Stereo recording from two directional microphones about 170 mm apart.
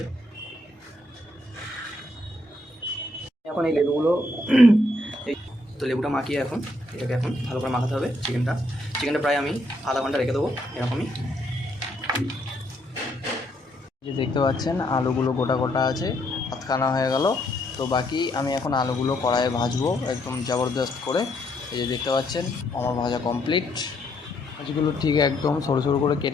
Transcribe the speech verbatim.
এখন এই লেবুগুলো তো লেবুটা মাখিয়ে এখন এটাকে এখন ভালো করে মাখাতে হবে চিকেনটা চিকেনটা প্রায় আমি আধা ঘন্টা রেখে দেবো এরকমই। যে দেখতে পাচ্ছেন আলুগুলো গোটা গোটা আছে, ভাতখানা হয়ে গেল। তো বাকি আমি এখন আলুগুলো কড়াইয়ে ভাজবো একদম জবরদস্ত করে। এই যে দেখতে পাচ্ছেন আমার ভাজা কমপ্লিট। মাছগুলো ঠিক একদম সরু সরু করে কেটে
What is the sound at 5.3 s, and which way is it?
A man's voice, centre (ahead or behind).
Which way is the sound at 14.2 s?
25° left (ahead or behind).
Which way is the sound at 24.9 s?
25° left (ahead or behind).